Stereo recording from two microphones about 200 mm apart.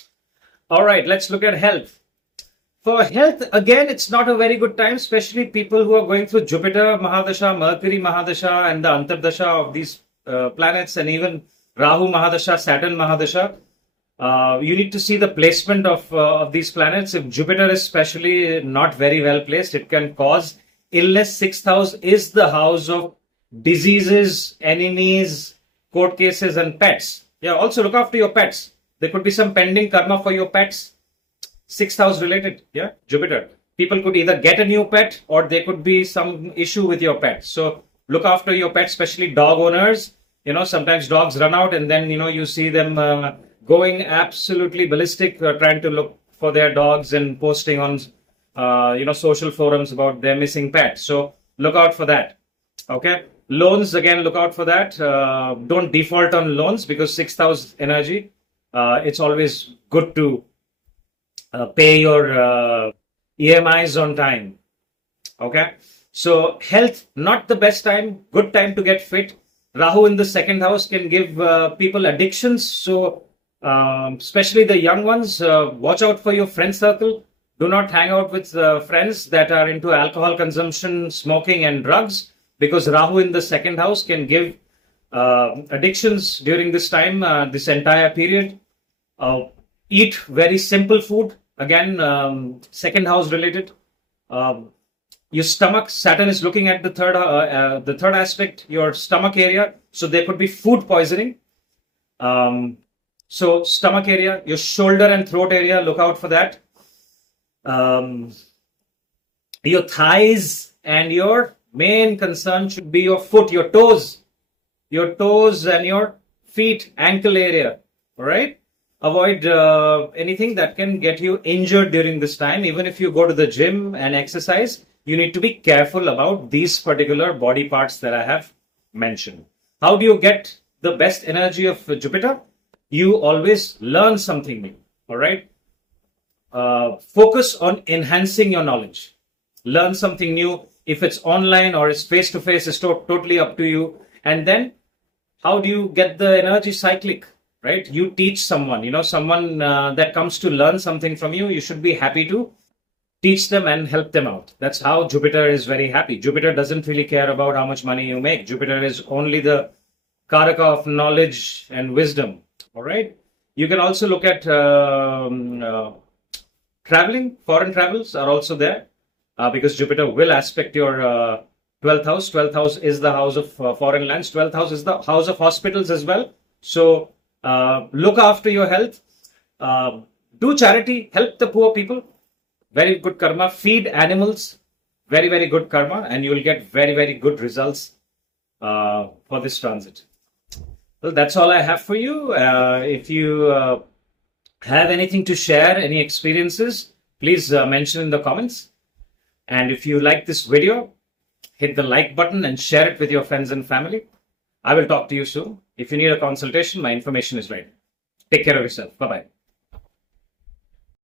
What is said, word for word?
All right, let's look at health. For health, again, it's not a very good time, especially people who are going through Jupiter Mahadasha, Mercury Mahadasha, and the Antardasha of these uh, planets, and even Rahu Mahadasha, Saturn Mahadasha. Uh, you need to see the placement of, uh, of these planets. If Jupiter is especially not very well placed, it can cause illness. Sixth house is the house of diseases, enemies, court cases, and pets. Yeah, also look after your pets. There could be some pending karma for your pets. Sixth house related, yeah, Jupiter. People could either get a new pet or there could be some issue with your pet. So look after your pet, especially dog owners. You know, sometimes dogs run out and then, you know, you see them uh, going absolutely ballistic, uh, trying to look for their dogs and posting on, uh, you know, social forums about their missing pet. So look out for that. Okay. Loans, again, look out for that. Uh, don't default on loans because sixth house energy. Uh, it's always good to uh, pay your uh, E M Is on time. Okay. So health, not the best time. Good time to get fit. Rahu in the second house can give uh, people addictions. So um, especially the young ones, uh, watch out for your friend circle. Do not hang out with uh, friends that are into alcohol consumption, smoking and drugs, because Rahu in the second house can give uh, addictions during this time, uh, this entire period. Uh, eat very simple food. Again, um, second house related. Um, your stomach, Saturn is looking at the third, uh, uh, the third aspect, your stomach area. So there could be food poisoning. Um, so stomach area, your shoulder and throat area, look out for that. Um, your thighs and your main concern should be your foot, your toes, your toes and your feet, ankle area. All right. Avoid uh, anything that can get you injured during this time. Even if you go to the gym and exercise, you need to be careful about these particular body parts that I have mentioned. How do you get the best energy of Jupiter? You always learn something new. All right. Uh, focus on enhancing your knowledge. Learn something new. If it's online or it's face-to-face, it's to- totally up to you. And then how do you get the energy cyclic? Right? You teach someone, you know, someone uh, that comes to learn something from you, you should be happy to teach them and help them out. That's how Jupiter is very happy. Jupiter doesn't really care about how much money you make. Jupiter is only the Karaka of knowledge and wisdom. All right. You can also look at um, uh, traveling. Foreign travels are also there uh, because Jupiter will aspect your uh, twelfth house. twelfth house is the house of uh, foreign lands. twelfth house is the house of hospitals as well. So Uh, look after your health, uh, do charity, help the poor people, very good karma, feed animals, very, very good karma, and you will get very, very good results uh, for this transit. Well, that's all I have for you. Uh, if you uh, have anything to share, any experiences, please uh, mention in the comments. And if you like this video, hit the like button and share it with your friends and family. I will talk to you soon. If you need a consultation, my information is right. Take care of yourself. Bye-bye.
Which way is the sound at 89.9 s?
20° left (ahead or behind).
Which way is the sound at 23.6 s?
15° left (ahead or behind).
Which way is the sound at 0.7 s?
15° left (ahead or behind).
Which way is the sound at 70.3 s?
15° left (ahead or behind).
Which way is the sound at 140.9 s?
20° left (ahead or behind).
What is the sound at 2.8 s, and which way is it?
Speech, 15° left (ahead or behind).